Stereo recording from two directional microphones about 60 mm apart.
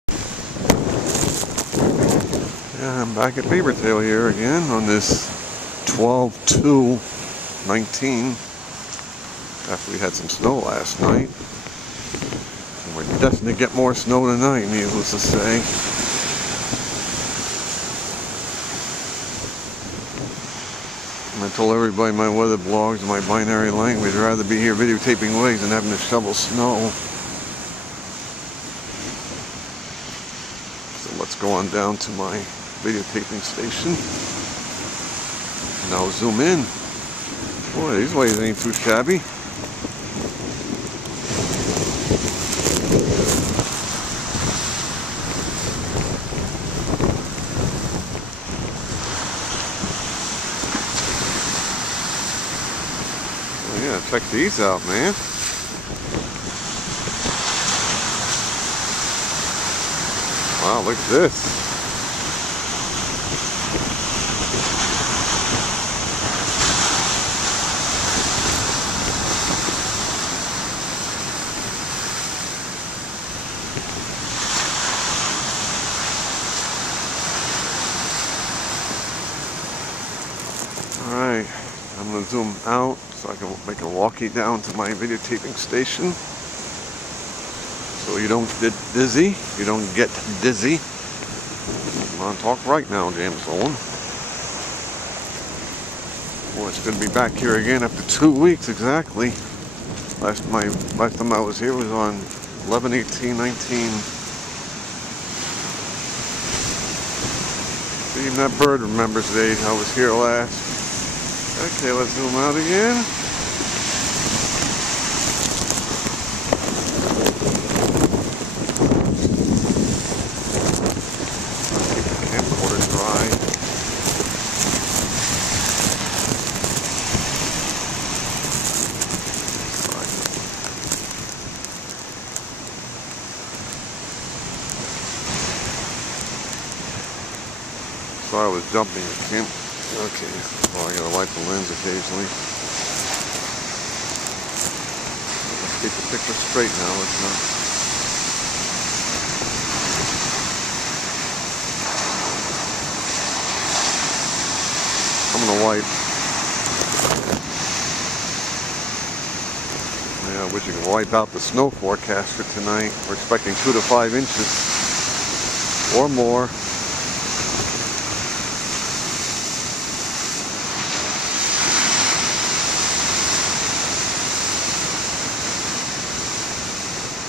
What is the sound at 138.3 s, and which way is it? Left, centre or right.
Speech, centre.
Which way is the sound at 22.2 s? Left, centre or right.
Centre.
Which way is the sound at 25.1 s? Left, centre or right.
Right.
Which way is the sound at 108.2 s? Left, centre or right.
Centre.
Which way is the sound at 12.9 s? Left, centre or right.
Centre.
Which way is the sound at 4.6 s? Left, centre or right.
Centre.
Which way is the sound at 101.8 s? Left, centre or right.
Centre.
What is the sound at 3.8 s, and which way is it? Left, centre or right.
Speech, left.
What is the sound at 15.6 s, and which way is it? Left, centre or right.
Waves, right.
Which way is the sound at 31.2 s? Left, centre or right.
Centre.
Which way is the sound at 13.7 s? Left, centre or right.
Centre.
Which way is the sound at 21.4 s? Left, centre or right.
Centre.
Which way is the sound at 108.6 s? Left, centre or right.
Centre.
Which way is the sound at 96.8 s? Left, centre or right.
Centre.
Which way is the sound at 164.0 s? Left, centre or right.
Centre.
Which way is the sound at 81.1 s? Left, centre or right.
Centre.